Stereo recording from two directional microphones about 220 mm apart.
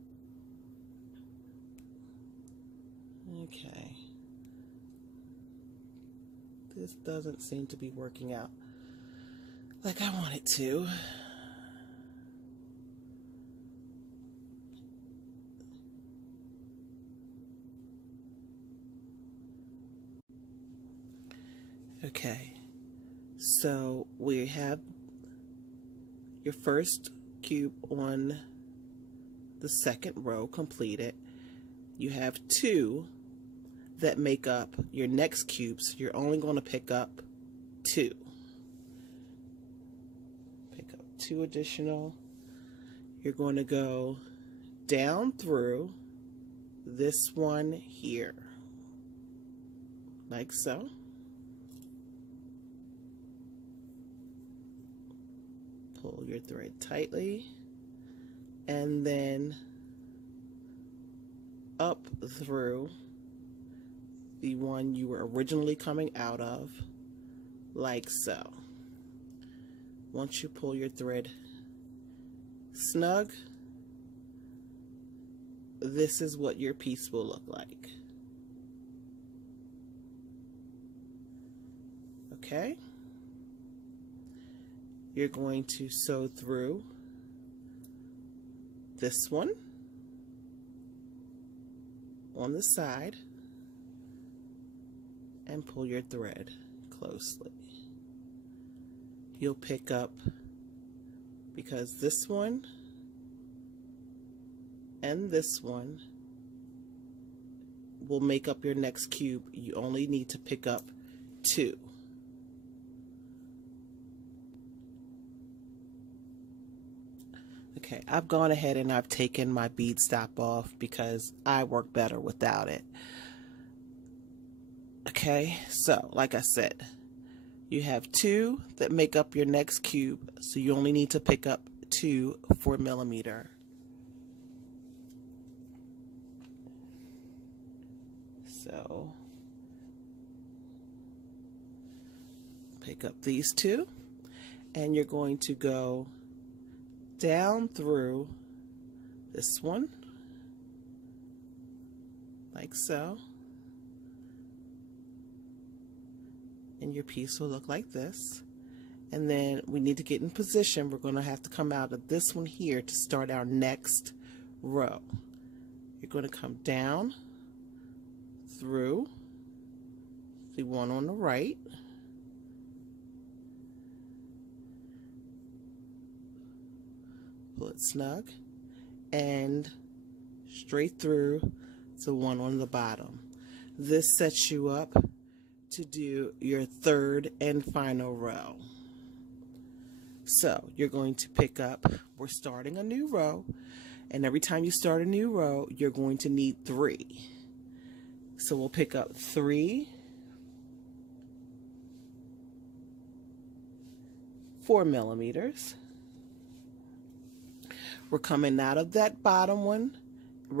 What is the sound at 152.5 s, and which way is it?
Speech, 40° right (ahead or behind).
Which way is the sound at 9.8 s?
25° right (ahead or behind).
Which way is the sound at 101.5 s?
35° right (ahead or behind).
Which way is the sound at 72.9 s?
35° right (ahead or behind).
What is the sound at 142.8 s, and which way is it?
Speech, 45° right (ahead or behind).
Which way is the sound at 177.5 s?
40° right (ahead or behind).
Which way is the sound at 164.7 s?
40° right (ahead or behind).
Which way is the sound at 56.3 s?
35° right (ahead or behind).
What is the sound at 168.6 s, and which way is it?
Speech, 40° right (ahead or behind).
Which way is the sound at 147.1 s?
35° right (ahead or behind).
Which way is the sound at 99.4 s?
35° right (ahead or behind).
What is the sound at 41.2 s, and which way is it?
Speech, 50° right (ahead or behind).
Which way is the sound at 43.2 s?
35° right (ahead or behind).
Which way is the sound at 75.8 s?
35° right (ahead or behind).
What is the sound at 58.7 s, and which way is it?
Speech, 35° right (ahead or behind).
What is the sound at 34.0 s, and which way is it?
Speech, 35° right (ahead or behind).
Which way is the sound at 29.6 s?
35° right (ahead or behind).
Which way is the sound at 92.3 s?
35° right (ahead or behind).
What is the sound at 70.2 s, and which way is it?
Speech, 35° right (ahead or behind).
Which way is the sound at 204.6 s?
50° right (ahead or behind).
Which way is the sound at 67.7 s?
35° right (ahead or behind).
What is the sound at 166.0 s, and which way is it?
Speech, 40° right (ahead or behind).